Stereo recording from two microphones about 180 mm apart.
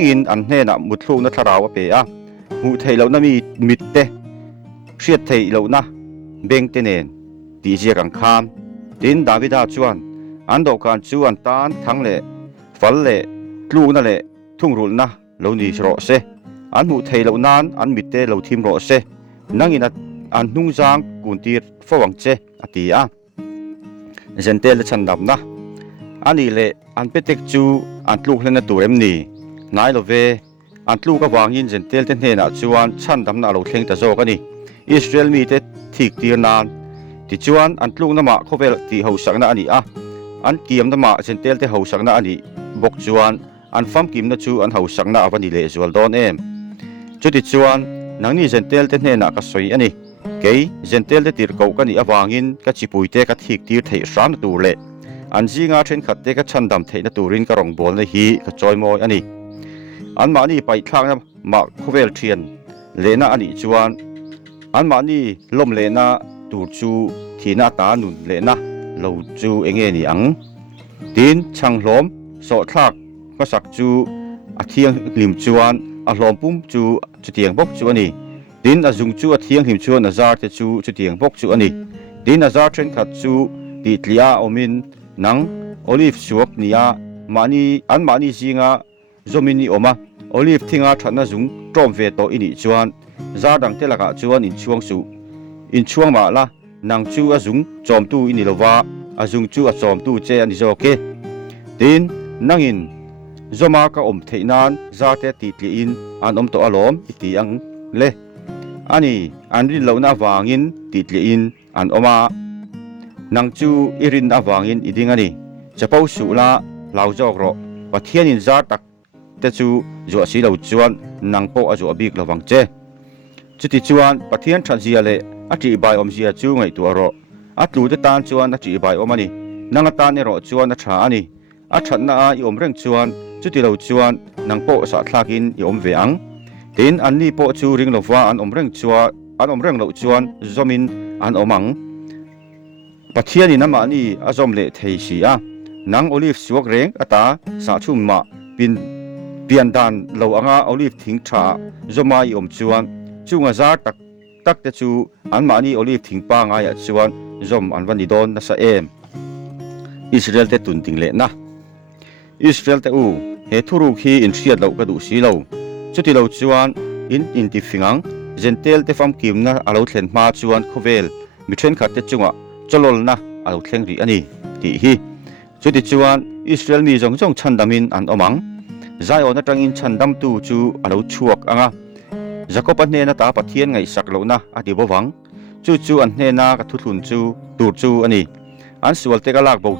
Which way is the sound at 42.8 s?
60° right (ahead or behind).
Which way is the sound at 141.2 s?
75° right (ahead or behind).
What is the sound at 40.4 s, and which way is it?
Speech, 65° right (ahead or behind).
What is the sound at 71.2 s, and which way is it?
Speech, 55° right (ahead or behind).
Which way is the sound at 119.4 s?
60° right (ahead or behind).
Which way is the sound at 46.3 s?
Centre (ahead or behind).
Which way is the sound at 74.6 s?
60° right (ahead or behind).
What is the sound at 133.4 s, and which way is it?
Speech, 65° right (ahead or behind).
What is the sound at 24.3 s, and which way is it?
Speech, 55° right (ahead or behind).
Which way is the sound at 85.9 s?
65° right (ahead or behind).